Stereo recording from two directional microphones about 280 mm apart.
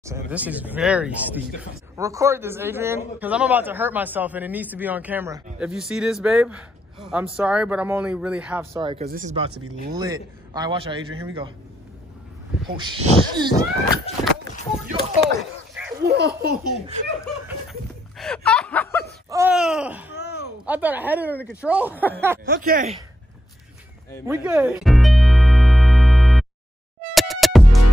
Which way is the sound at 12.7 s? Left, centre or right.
Centre.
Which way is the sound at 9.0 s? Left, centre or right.
Right.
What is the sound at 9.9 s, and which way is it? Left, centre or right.
A man's voice, centre.